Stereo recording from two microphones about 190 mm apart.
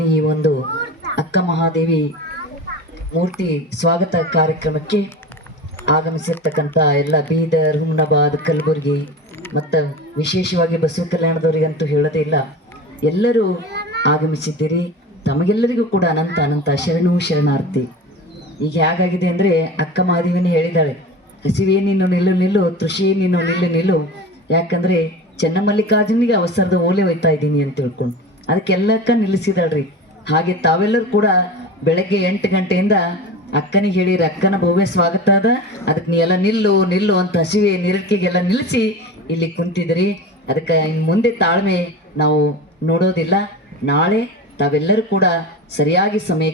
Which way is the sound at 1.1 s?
65° left (ahead or behind).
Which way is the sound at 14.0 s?
65° left (ahead or behind).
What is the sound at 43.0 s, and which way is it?
Speech, 65° left (ahead or behind).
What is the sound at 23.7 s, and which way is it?
Speech, 65° left (ahead or behind).